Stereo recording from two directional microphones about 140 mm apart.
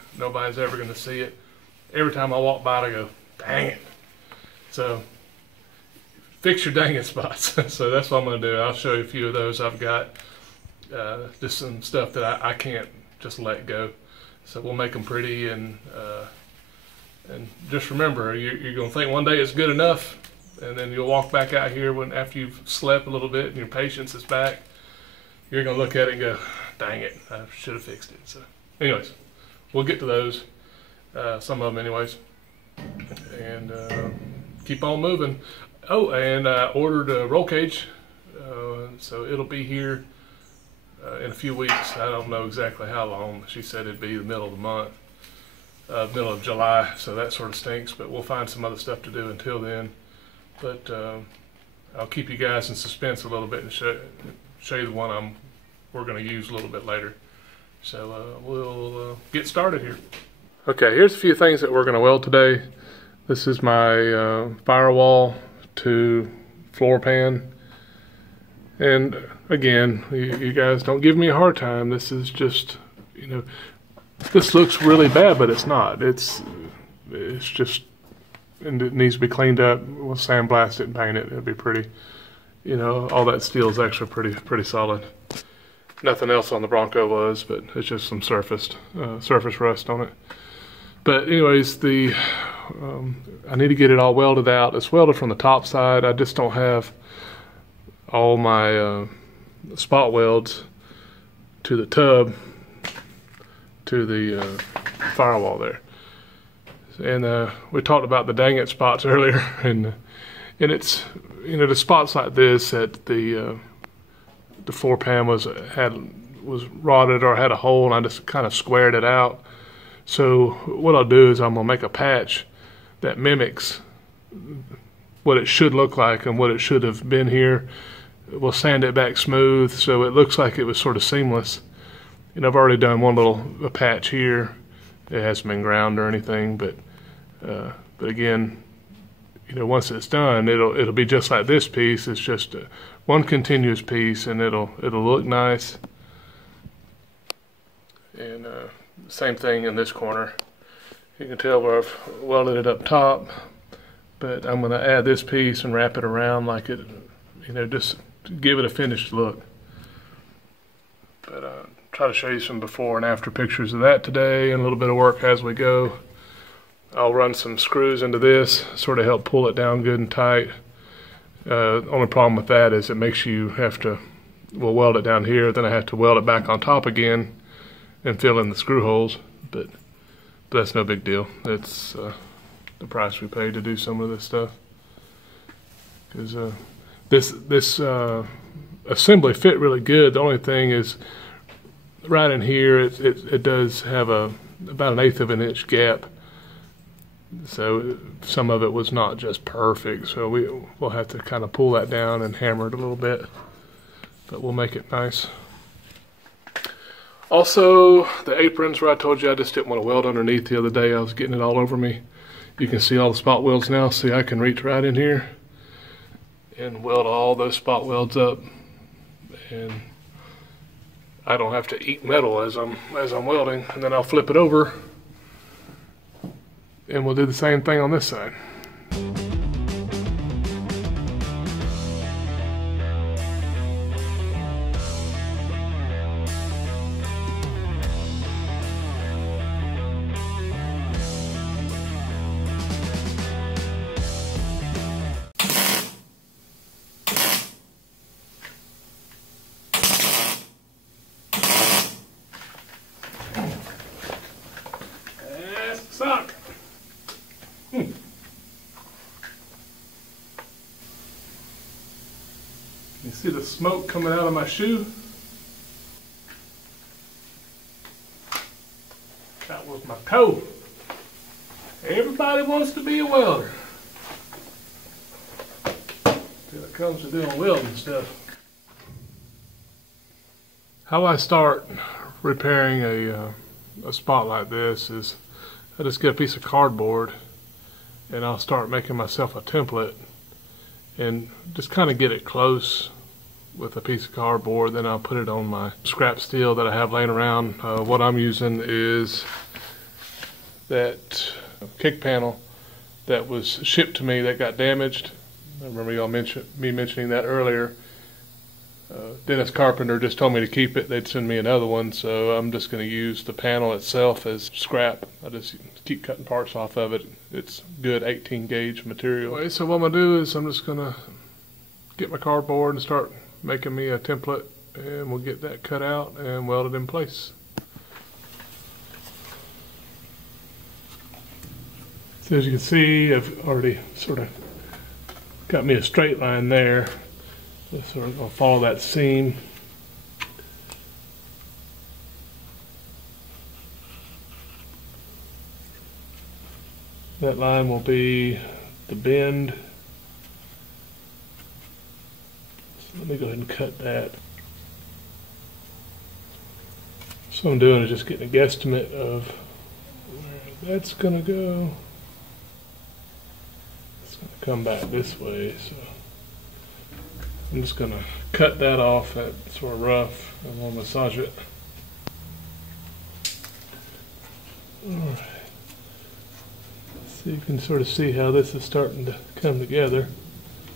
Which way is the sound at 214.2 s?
15° left (ahead or behind).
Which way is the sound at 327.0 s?
35° left (ahead or behind).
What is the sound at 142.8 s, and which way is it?
Speech, 5° left (ahead or behind).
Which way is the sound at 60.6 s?
20° left (ahead or behind).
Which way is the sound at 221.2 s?
15° left (ahead or behind).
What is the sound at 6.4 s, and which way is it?
Speech, 10° left (ahead or behind).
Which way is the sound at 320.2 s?
35° left (ahead or behind).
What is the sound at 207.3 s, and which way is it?
Speech, 20° left (ahead or behind).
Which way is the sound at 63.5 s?
20° left (ahead or behind).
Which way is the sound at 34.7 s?
10° left (ahead or behind).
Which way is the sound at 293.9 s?
15° left (ahead or behind).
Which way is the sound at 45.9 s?
10° left (ahead or behind).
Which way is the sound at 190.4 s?
20° left (ahead or behind).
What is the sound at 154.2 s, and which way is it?
Speech, 15° left (ahead or behind).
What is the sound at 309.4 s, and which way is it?
Speech, 10° left (ahead or behind).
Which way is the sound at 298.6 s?
Centre (ahead or behind).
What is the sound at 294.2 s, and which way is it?
Speech, 25° left (ahead or behind).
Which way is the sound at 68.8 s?
10° left (ahead or behind).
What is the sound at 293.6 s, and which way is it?
Speech, 25° left (ahead or behind).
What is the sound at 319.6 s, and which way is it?
A man's voice, 15° left (ahead or behind).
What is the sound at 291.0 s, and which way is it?
Speech, 25° left (ahead or behind).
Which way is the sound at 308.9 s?
10° left (ahead or behind).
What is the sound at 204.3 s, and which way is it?
Speech, 25° left (ahead or behind).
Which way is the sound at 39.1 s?
10° left (ahead or behind).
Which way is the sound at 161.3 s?
5° left (ahead or behind).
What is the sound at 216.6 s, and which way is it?
Speech, 10° left (ahead or behind).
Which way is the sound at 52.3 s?
10° left (ahead or behind).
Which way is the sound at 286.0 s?
15° left (ahead or behind).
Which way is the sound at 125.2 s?
5° left (ahead or behind).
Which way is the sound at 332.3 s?
70° left (ahead or behind).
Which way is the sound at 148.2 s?
20° left (ahead or behind).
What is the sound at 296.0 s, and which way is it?
Speech, 15° left (ahead or behind).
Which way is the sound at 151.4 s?
15° left (ahead or behind).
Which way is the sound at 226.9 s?
10° left (ahead or behind).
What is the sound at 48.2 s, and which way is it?
Speech, 5° left (ahead or behind).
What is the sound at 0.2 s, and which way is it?
Speech, 10° left (ahead or behind).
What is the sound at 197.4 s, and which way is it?
Speech, 20° left (ahead or behind).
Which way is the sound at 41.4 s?
10° left (ahead or behind).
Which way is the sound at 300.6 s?
Centre (ahead or behind).